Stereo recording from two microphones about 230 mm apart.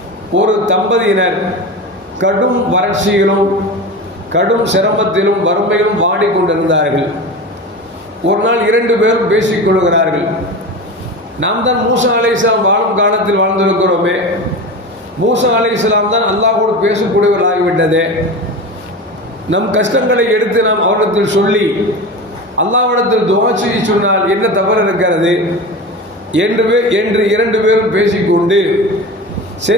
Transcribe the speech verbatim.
ஒரு தம்பதியினர் கடும் வறட்சியிலும் கடும் சிரமத்திலும் வறுமையிலும் வாடிக்கொண்டிருந்தார்கள். ஒரு நாள் இரண்டு பேரும் பேசிக் கொள்கிறார்கள். நாம் தான் மூசா அலைஹிஸ்ஸலாம் வாழும் காலத்தில் வாழ்ந்திருக்கிறோமே, மூசா அலைஹிஸ்ஸலாம் தான் அல்லாஹ்வோடு பேசக்கூடியவர்களாகிவிட்டதே, நம் கஷ்டங்களை எடுத்து நாம் அவரிடத்தில் சொல்லி அல்லாஹ்விடத்தில் துஆ செய்ய சொன்னால் என்ன தவறு இருக்கிறது என்று என்று இரண்டு பேரும் பேசிக்கொண்டு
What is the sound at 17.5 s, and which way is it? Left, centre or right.
A man's voice, right.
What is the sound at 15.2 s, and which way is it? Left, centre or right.
A man's voice, right.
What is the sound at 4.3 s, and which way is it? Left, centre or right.
A man's voice, right.